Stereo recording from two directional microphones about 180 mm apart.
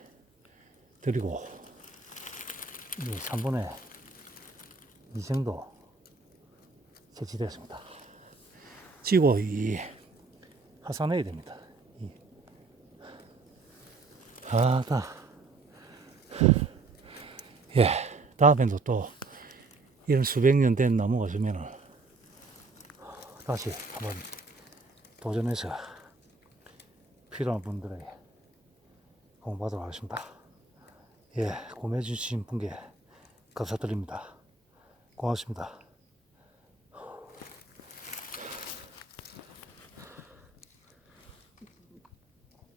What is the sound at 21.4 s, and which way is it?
Speech, 45° right (ahead or behind).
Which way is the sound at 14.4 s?
35° right (ahead or behind).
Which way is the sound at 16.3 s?
35° right (ahead or behind).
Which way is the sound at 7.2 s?
20° right (ahead or behind).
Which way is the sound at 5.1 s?
20° right (ahead or behind).